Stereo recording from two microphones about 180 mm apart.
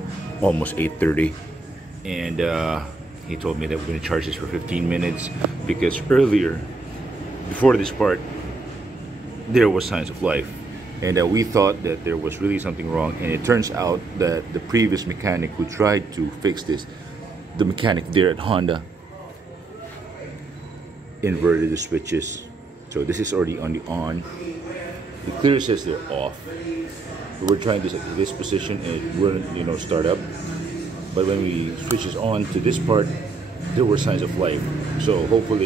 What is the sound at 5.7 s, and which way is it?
Speech, 5° left (ahead or behind).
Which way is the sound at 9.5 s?
Centre (ahead or behind).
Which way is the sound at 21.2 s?
10° right (ahead or behind).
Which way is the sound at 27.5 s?
30° right (ahead or behind).